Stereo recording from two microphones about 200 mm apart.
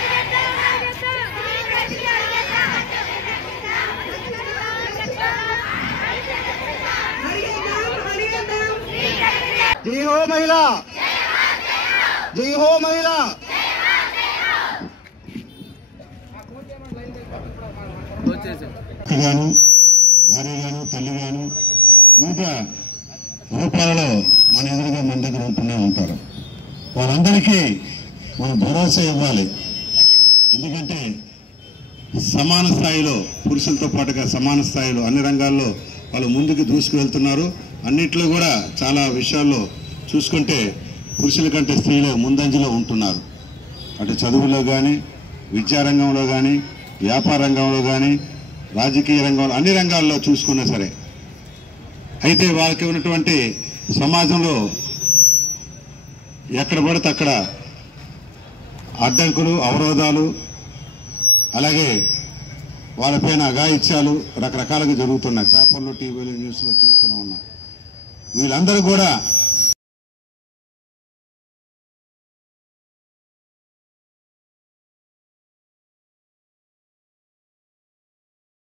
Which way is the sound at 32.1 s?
30° left (ahead or behind).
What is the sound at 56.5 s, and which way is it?
A man's voice, 5° right (ahead or behind).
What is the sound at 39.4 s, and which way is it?
A man's voice, 35° left (ahead or behind).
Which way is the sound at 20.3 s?
15° right (ahead or behind).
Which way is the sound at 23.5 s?
5° right (ahead or behind).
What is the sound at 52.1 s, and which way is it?
A man's voice, 10° right (ahead or behind).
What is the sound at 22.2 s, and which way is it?
Speech, 10° right (ahead or behind).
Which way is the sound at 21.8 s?
5° left (ahead or behind).